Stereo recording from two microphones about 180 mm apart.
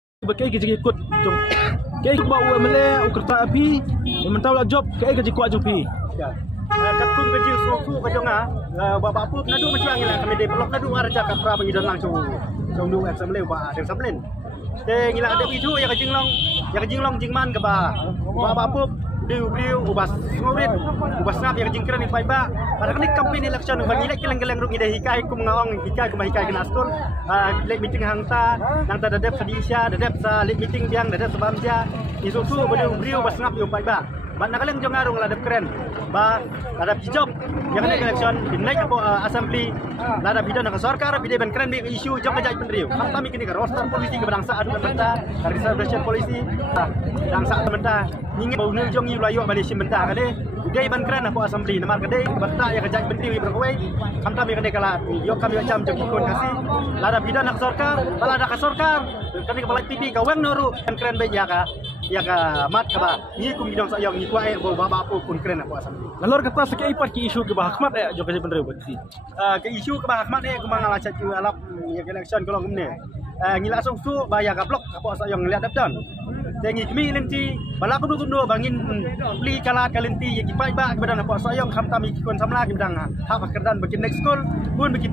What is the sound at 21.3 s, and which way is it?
A man's voice, 5° left (ahead or behind).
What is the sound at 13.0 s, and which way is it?
Speech, 5° left (ahead or behind).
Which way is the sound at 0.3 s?
20° left (ahead or behind).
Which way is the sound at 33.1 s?
10° left (ahead or behind).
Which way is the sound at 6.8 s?
5° left (ahead or behind).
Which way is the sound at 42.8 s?
5° left (ahead or behind).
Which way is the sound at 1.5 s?
Centre (ahead or behind).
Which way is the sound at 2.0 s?
20° left (ahead or behind).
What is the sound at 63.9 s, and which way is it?
A man's voice, 5° left (ahead or behind).